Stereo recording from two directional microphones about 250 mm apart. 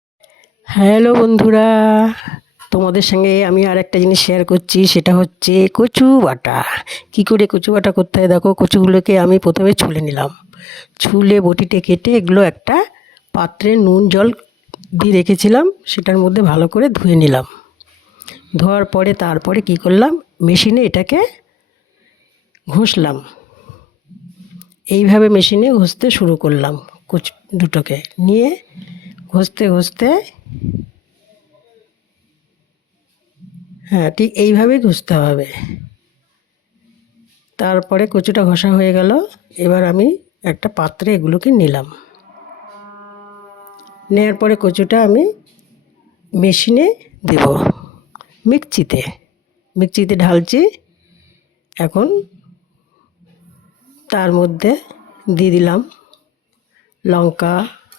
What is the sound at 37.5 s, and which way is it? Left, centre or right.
Speech, left.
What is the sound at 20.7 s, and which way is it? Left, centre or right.
Speech, left.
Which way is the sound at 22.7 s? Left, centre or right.
Left.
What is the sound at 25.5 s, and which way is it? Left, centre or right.
Speech, left.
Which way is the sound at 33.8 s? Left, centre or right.
Left.